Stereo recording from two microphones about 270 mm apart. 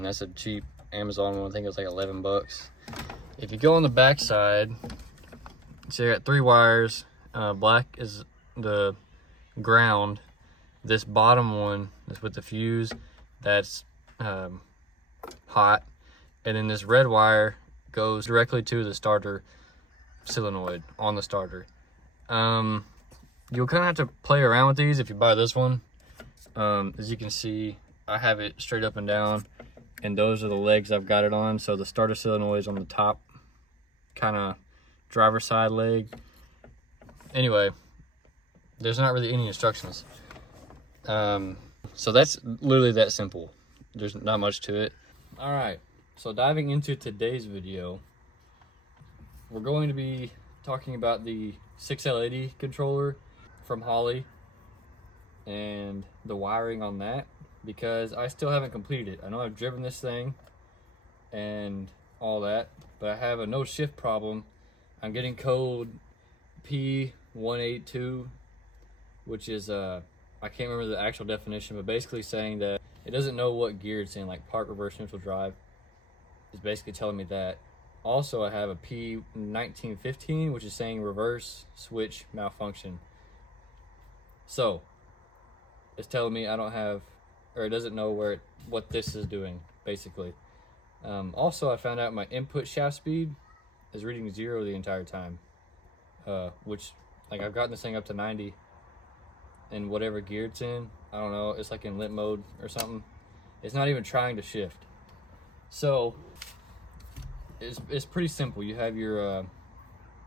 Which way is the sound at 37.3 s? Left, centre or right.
Centre.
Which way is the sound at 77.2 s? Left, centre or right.
Right.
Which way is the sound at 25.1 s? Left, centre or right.
Right.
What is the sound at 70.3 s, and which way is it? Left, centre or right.
Speech, right.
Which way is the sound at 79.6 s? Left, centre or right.
Right.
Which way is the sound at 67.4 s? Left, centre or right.
Right.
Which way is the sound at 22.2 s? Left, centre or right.
Centre.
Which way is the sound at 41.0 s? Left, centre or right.
Centre.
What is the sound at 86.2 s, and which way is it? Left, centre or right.
Speech, right.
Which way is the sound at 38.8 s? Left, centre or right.
Right.